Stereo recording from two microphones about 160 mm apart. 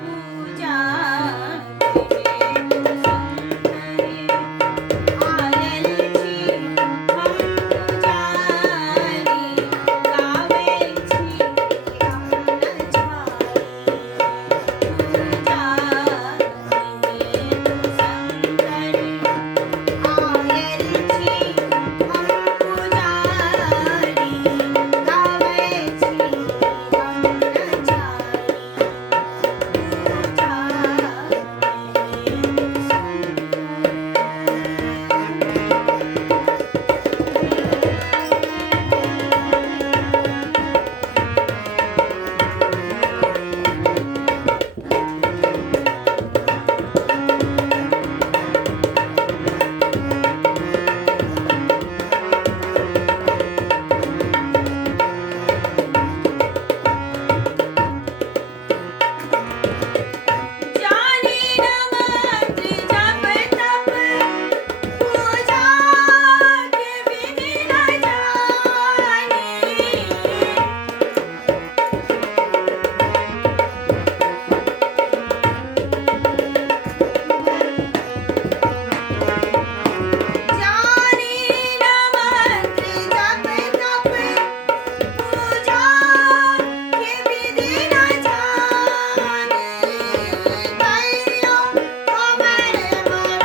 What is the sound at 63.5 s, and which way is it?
Tabla, 35° left (ahead or behind).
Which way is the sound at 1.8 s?
35° left (ahead or behind).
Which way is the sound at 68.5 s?
35° left (ahead or behind).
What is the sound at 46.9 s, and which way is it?
Music, 35° left (ahead or behind).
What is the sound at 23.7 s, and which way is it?
Music, 35° left (ahead or behind).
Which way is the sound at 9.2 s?
35° left (ahead or behind).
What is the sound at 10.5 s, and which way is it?
Music, 35° left (ahead or behind).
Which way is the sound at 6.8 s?
35° left (ahead or behind).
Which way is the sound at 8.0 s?
35° left (ahead or behind).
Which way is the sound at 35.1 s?
35° left (ahead or behind).